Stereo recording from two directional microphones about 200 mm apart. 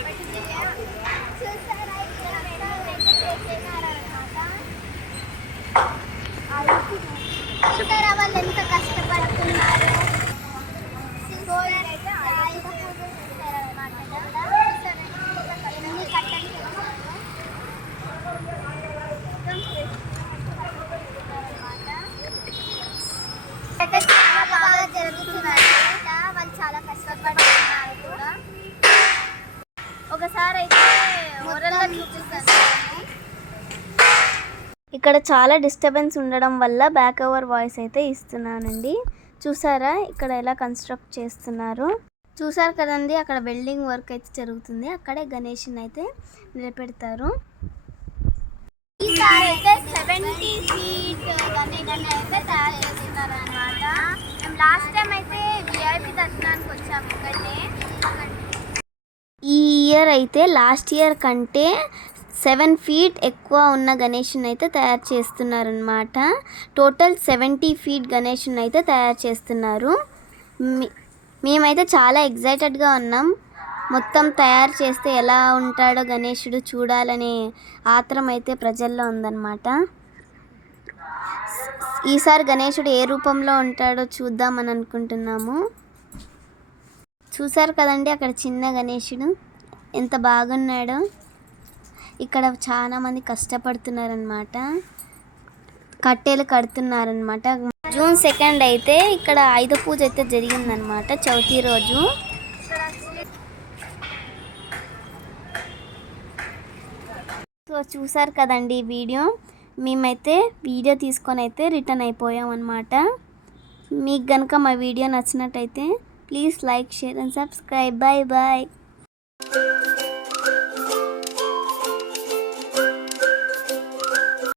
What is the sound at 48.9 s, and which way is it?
A child's voice, 15° right (ahead or behind).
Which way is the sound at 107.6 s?
35° right (ahead or behind).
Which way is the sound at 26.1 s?
10° right (ahead or behind).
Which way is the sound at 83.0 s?
20° right (ahead or behind).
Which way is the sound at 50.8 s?
30° right (ahead or behind).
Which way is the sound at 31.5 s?
5° left (ahead or behind).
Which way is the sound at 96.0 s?
20° right (ahead or behind).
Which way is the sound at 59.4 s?
25° right (ahead or behind).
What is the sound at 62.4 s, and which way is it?
Speech, 25° right (ahead or behind).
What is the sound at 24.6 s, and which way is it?
Child singing, 20° right (ahead or behind).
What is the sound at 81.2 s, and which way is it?
A woman's voice, 15° right (ahead or behind).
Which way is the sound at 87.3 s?
20° right (ahead or behind).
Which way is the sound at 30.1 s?
10° left (ahead or behind).